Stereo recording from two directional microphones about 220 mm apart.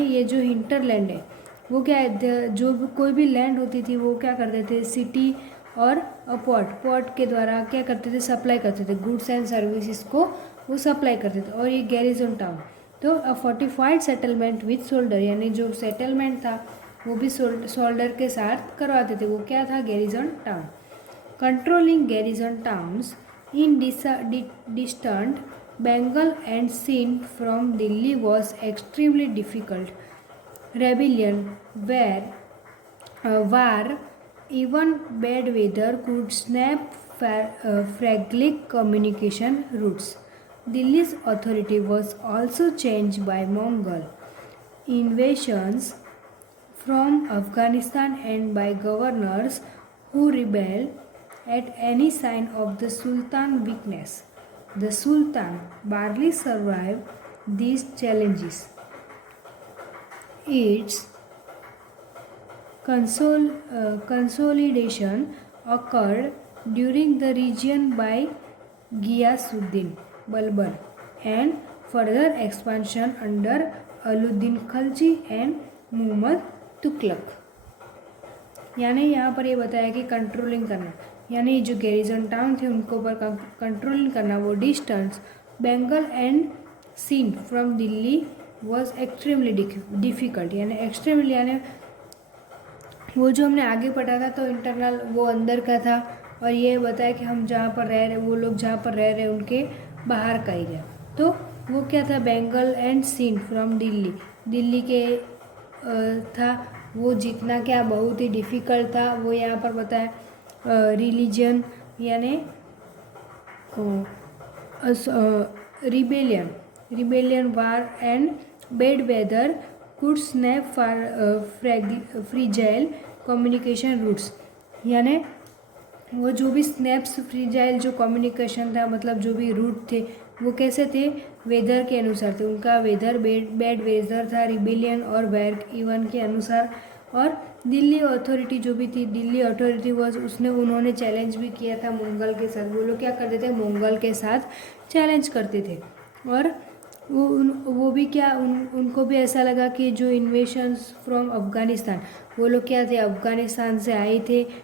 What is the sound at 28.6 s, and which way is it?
A woman's voice, 40° right (ahead or behind).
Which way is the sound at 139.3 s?
45° right (ahead or behind).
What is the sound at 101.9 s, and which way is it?
A woman's voice, 45° right (ahead or behind).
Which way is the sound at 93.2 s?
45° right (ahead or behind).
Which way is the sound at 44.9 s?
45° right (ahead or behind).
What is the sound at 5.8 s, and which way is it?
A woman's voice, 45° right (ahead or behind).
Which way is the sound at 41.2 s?
45° right (ahead or behind).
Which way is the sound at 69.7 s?
45° right (ahead or behind).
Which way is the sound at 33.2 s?
45° right (ahead or behind).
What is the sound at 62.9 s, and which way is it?
A woman's voice, 50° right (ahead or behind).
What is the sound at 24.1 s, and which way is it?
A woman's voice, 40° right (ahead or behind).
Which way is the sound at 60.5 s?
35° right (ahead or behind).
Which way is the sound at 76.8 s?
35° right (ahead or behind).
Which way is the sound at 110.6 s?
45° right (ahead or behind).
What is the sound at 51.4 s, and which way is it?
A woman's voice, 45° right (ahead or behind).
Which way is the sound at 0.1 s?
45° right (ahead or behind).